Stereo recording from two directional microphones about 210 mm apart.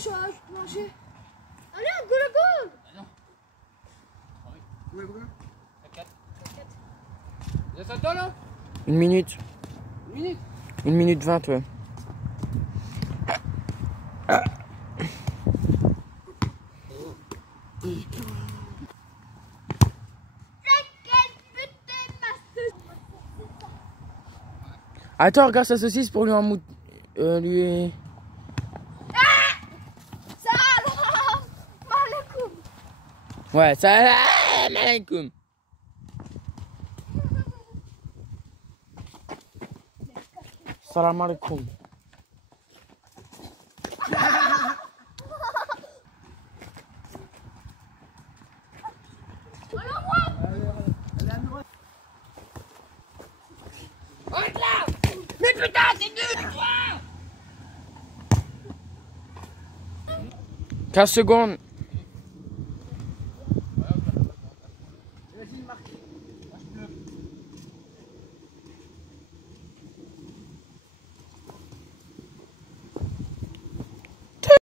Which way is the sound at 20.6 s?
50° left (ahead or behind).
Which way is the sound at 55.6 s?
Centre (ahead or behind).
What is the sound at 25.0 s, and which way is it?
Speech, 15° right (ahead or behind).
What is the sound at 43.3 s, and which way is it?
Clip-clop, 15° left (ahead or behind).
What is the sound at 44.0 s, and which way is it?
Neigh, 20° left (ahead or behind).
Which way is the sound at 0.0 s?
45° left (ahead or behind).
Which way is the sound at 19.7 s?
25° left (ahead or behind).